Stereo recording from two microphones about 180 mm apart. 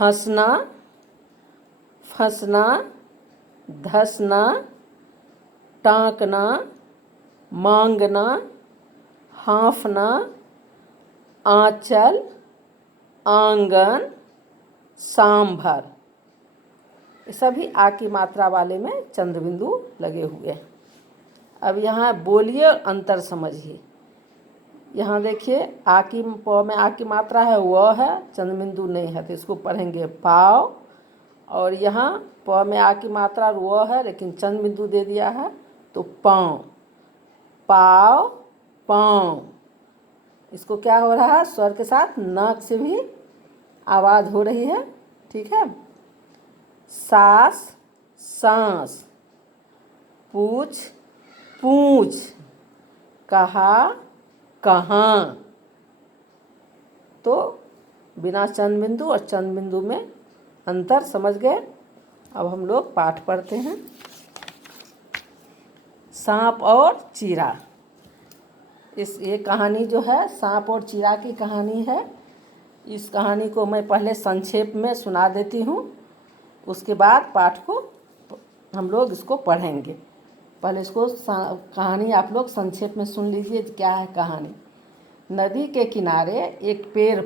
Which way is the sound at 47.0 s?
20° right (ahead or behind).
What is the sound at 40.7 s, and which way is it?
Speech, 20° right (ahead or behind).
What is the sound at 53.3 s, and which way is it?
A woman's voice, 20° right (ahead or behind).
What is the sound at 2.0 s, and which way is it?
Speech, 20° right (ahead or behind).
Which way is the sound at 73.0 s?
20° right (ahead or behind).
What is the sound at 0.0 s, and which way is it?
A woman's voice, 20° right (ahead or behind).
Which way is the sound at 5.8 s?
20° right (ahead or behind).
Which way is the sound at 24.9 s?
20° right (ahead or behind).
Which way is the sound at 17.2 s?
15° right (ahead or behind).